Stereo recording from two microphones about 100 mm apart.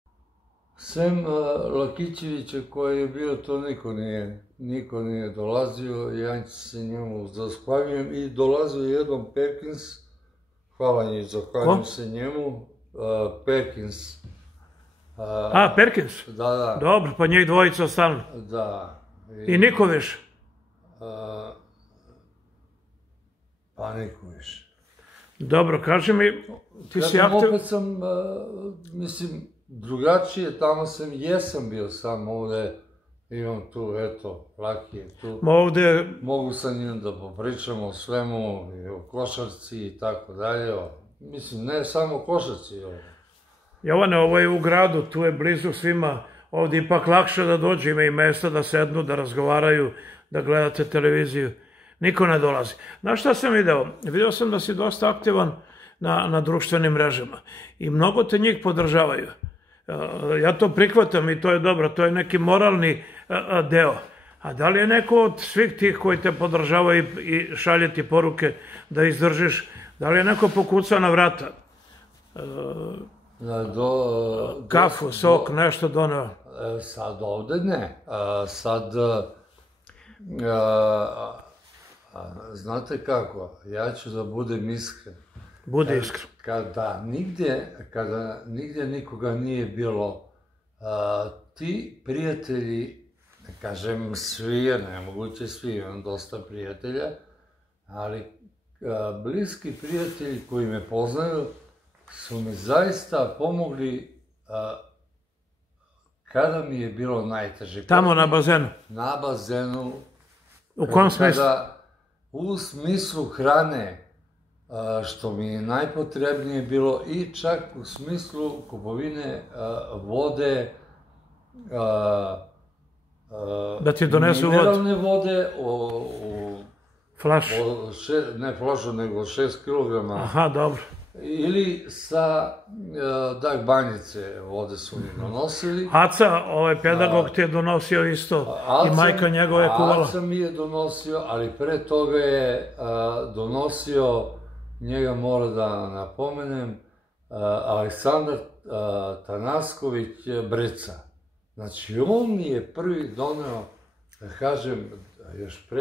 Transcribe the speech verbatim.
Sem Lakićevića koji je bio, to niko nije, niko nije dolazio, ja se njemu zahvaljujem i dolazio jednom Perkins, hvala njih, zahvaljujem se njemu, Perkins. A, Perkins? Da, da. Dobro, pa njih dvojica ostali. Da. I niko više? Pa niko više. Dobro, kaži mi, ti si aktiv... Opet sam, mislim, drugačije, tamo sam, jesam bio sam ovde, imam tu, eto, Lakije tu. Ovde... Mogu sa njim da popričamo o svemu, i o košarci i tako dalje. Mislim, ne samo o košarci. Jovane, ovo je u gradu, tu je blizu svima, ovde ipak lakše da dođe, ima i mesta da sednu, da razgovaraju, da gledate televiziju. Niko ne dolazi. Znaš šta sam video? Video sam da si dosta aktivan na društvenim mrežama i mnogo te njih podržavaju. Ja to prihvatam i to je dobro, to je neki moralni deo. A da li je neko od svih tih koji te podržavaju i šalje ti poruke da izdržiš, da li je neko pokucao na vrata? Kafu, sok, nešto doneo? Sad ovde ne. Sad... Znate kako, ja ću da budem iskren. Bude iskren. Kada nigdje nikoga nije bilo, ti prijatelji, ne kažem svi, nemoguće svi, imam dosta prijatelja, ali bliski prijatelji koji me poznaju su mi zaista pomogli kada mi je bilo najteže. Tamo na bazenu? Na bazenu. U kom smislu? U smislu hrane, što mi je najpotrebnije bilo, i čak u smislu kupovine vode, mineralne vode, flašu, ne flašu, nego šest kilograma. Aha, dobro. Ili sa Dag banjice vode su mi donosili. Aca, ovaj pedagog ti je donosio isto i majka njegove kuvala. Aca mi je donosio, ali pre toga je donosio, njega mora da napomenem, Aleksandar Tanasković Breca. Znači, on mi je prvi doneo, da kažem, još pre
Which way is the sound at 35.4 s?
15° left (ahead or behind).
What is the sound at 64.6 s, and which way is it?
A man's voice, 30° right (ahead or behind).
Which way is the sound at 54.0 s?
30° left (ahead or behind).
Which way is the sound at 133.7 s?
5° right (ahead or behind).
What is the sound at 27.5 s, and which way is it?
Speech, 15° right (ahead or behind).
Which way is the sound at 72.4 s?
40° left (ahead or behind).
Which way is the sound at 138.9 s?
45° left (ahead or behind).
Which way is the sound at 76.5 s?
10° right (ahead or behind).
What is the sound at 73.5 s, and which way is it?
Speech, 15° right (ahead or behind).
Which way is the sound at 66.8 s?
15° right (ahead or behind).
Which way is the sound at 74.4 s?
35° left (ahead or behind).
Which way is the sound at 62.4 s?
15° right (ahead or behind).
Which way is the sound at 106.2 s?
10° right (ahead or behind).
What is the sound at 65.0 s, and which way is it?
A man's voice, 10° right (ahead or behind).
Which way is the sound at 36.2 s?
15° right (ahead or behind).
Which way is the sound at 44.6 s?
25° right (ahead or behind).